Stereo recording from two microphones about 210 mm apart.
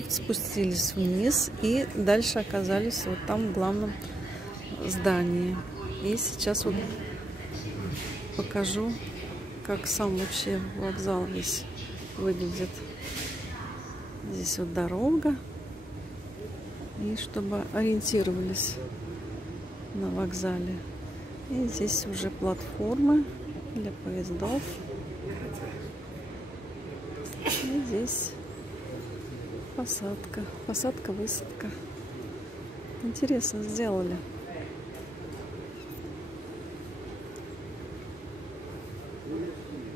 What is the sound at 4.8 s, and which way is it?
A woman's voice, centre (ahead or behind).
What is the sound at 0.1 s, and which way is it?
A woman's voice, centre (ahead or behind).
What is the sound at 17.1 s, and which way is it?
Speech, 5° left (ahead or behind).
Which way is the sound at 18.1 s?
20° left (ahead or behind).